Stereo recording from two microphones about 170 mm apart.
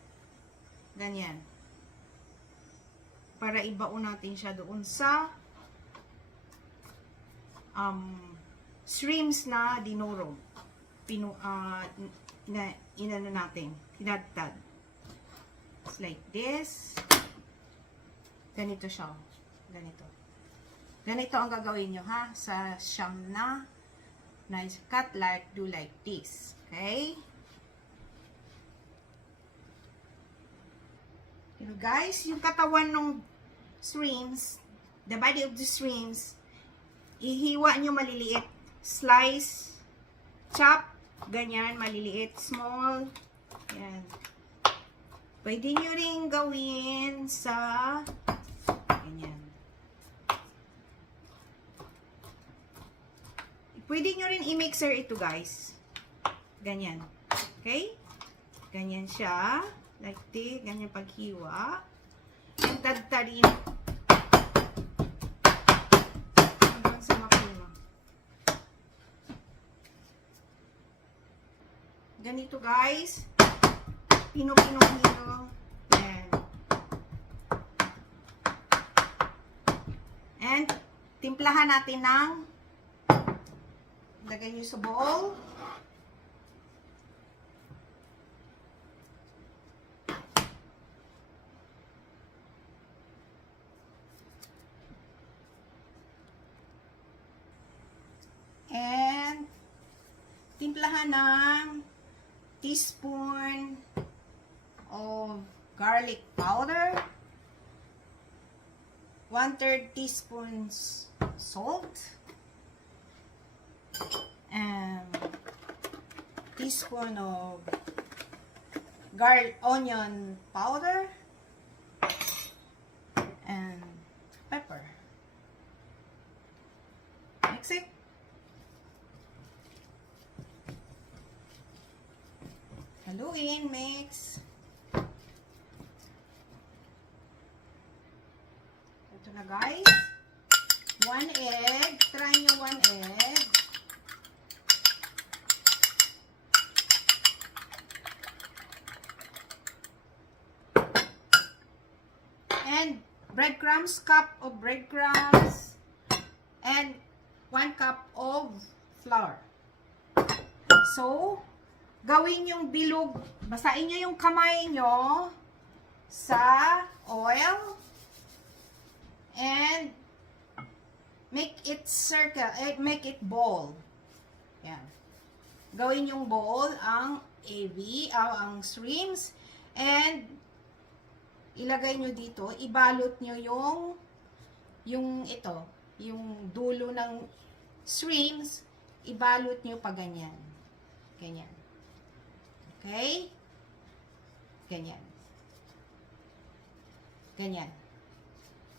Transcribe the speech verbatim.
Ganyan. Para ibaon natin siya doon sa um, shrimps na dinurog. Pinu, uh, na, inano natin. Tinadtad. It's like this. Ganito siya. Ganito. Ganito ang gagawin nyo, ha? Sa siyam na nice cut like, do like this. Okay? You know, guys, yung katawan ng shrimps, the body of the shrimps, ihiwa nyo maliliit. Slice, chop, ganyan, maliliit, small. Yan. Pwede nyo rin gawin sa ganyan. Pwede nyo rin i-mixer ito, guys. Ganyan. Okay? Ganyan siya. Like this. Ganyan paghiwa. Yung tadtarin. Hanggang sa makima. Ganito, guys. Pino-pino-pino. Yan. And, timplahan natin ng lagay nyo sa bowl. And, timplahan ng teaspoon of garlic powder. One-third teaspoons salt. And teaspoon of garlic onion powder and pepper. Mix it. Haluin, mix. Ito na, guys. One egg. Try nyo one egg. And breadcrumbs, cup of breadcrumbs, and one cup of flour. So, gawin yung bilog, basahin nyo yung kamay nyo sa oil, and make it circle, eh, make it ball. Yan. Gawin yung ball ang A V, uh, ang shrimps, and ilagay nyo dito, ibalot nyo yung yung ito, yung dulo ng shrimps, ibalot nyo pa ganyan. Ganyan. Okay? Ganyan. Ganyan.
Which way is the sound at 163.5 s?
5° left (ahead or behind).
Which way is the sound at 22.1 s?
20° left (ahead or behind).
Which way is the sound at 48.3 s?
10° left (ahead or behind).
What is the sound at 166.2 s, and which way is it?
A woman's voice, 15° left (ahead or behind).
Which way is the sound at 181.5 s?
25° left (ahead or behind).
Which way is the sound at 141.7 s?
5° left (ahead or behind).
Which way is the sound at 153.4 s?
20° left (ahead or behind).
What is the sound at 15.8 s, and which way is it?
A woman's voice, 15° left (ahead or behind).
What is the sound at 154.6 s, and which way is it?
Dishes, 20° left (ahead or behind).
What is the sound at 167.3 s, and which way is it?
A woman's voice, 25° left (ahead or behind).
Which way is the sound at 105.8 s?
25° left (ahead or behind).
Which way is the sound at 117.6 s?
10° left (ahead or behind).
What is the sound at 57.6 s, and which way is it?
Dishes, 15° left (ahead or behind).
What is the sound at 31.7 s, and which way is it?
Speech, 20° left (ahead or behind).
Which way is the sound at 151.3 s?
Centre (ahead or behind).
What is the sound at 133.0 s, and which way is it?
A woman's voice, 25° left (ahead or behind).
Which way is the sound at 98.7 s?
15° left (ahead or behind).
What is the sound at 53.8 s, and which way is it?
A woman's voice, 15° left (ahead or behind).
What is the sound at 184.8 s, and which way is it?
A woman's voice, 30° left (ahead or behind).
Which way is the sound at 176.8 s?
30° left (ahead or behind).